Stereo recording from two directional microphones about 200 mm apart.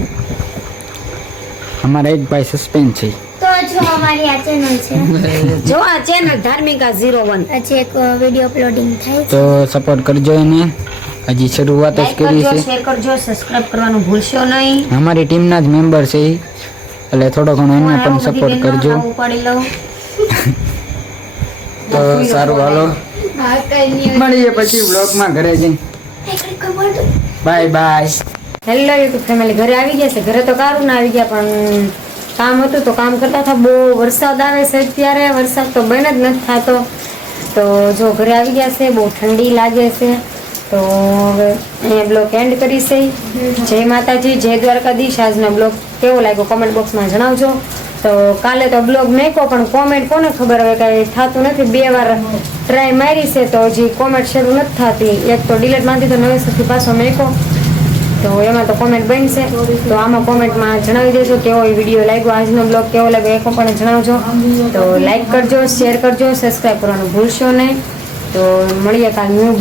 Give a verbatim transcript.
અમારા એક ભાઈ સસ્પેન્ડ છે તો જો અમારી આ ચેનલ છે જો આ ચેનલ ધાર્મિકા ઝીરો વન આજે એક વિડિયો અપલોડિંગ થાય તો સપોર્ટ કરજો એને હજી શરૂઆત જ કરી છે શેર કરજો સબસ્ક્રાઇબ કરવાનું ભૂલશો નહીં અમારી ટીમના જ મેમ્બર છે એટલે થોડો ઘણો એને પણ સપોર્ટ કરજો ઉપાડી લો તો સારું હાલો મળીએ પછી વ્લોગમાં ઘરે જઈને bye bye hello YouTube family ઘરે આવી ગયા છે ઘરે તો કારું ના આવી ગયા પણ કામ હતું તો કામ કરતા હતા બહુ વરસાદ આવે છે અત્યારે વરસાદ તો બંધ જ નથી થતો તો જો ઘરે આવી ગયા છે બહુ ઠંડી લાગે છે તો હવે અહીંયા બ્લોગ એન્ડ કરી છે જય માતાજી જય દ્વારકાધીશ આજનો બ્લોગ કેવો લાગ્યો કોમેન્ટ બોક્સમાં જણાવજો તો કાલે તો બ્લોગ નાખ્યો પણ કોમેન્ટ કોને ખબર હવે કાંઈ થતું નથી બે વાર ટ્રાય મારી છે તો હજી કોમેન્ટ શરૂ નથી થતી એક તો ડિલેટ માંથી તો નવેસરથી પાછો નાખ્યો તો એમાં તો કોમેન્ટ બનશે તો આમાં કોમેન્ટમાં જણાવી દેજો કેવો વિડીયો લાગ્યો આજનો બ્લોગ કેવો લાગ્યો એ પણ જણાવજો તો લાઈક કરજો શેર કરજો સબસ્ક્રાઈબ કરવાનું ભૂલશો નહીં તો મળીએ કાલ ન્યૂ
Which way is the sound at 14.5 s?
Centre (ahead or behind).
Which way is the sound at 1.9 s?
10° right (ahead or behind).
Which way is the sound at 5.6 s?
20° left (ahead or behind).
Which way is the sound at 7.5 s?
45° left (ahead or behind).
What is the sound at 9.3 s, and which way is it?
Speech, 5° right (ahead or behind).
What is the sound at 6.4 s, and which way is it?
Speech, 55° left (ahead or behind).